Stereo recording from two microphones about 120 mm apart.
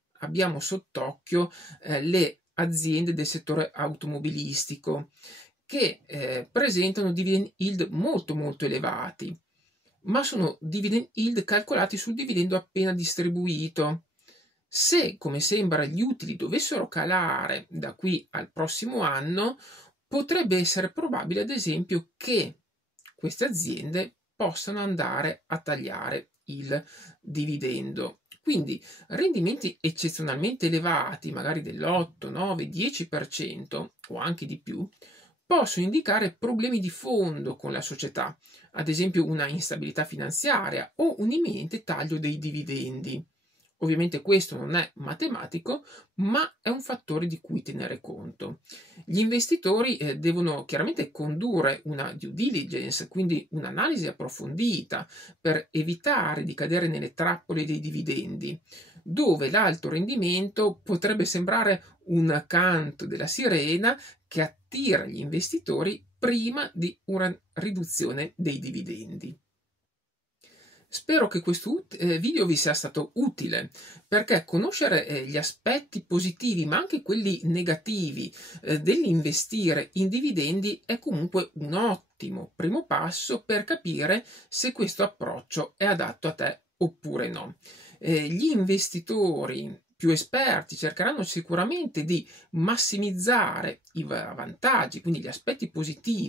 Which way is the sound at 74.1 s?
25° left (ahead or behind).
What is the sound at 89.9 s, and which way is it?
Speech, 25° left (ahead or behind).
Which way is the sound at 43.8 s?
25° left (ahead or behind).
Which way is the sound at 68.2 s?
25° left (ahead or behind).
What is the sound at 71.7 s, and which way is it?
Speech, centre (ahead or behind).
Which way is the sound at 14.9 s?
25° left (ahead or behind).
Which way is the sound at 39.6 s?
25° left (ahead or behind).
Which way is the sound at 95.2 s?
25° left (ahead or behind).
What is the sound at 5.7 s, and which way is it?
Speech, 25° left (ahead or behind).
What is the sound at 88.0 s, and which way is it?
Speech, 20° left (ahead or behind).